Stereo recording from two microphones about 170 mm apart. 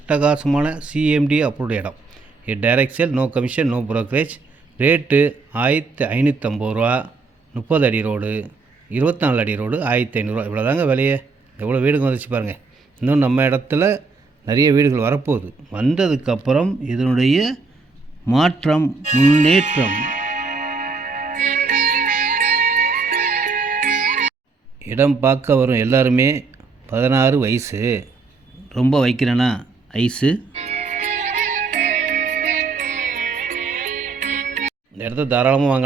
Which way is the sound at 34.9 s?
10° right (ahead or behind).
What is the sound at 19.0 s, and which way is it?
Speech, 45° right (ahead or behind).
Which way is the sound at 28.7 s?
Centre (ahead or behind).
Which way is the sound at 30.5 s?
35° right (ahead or behind).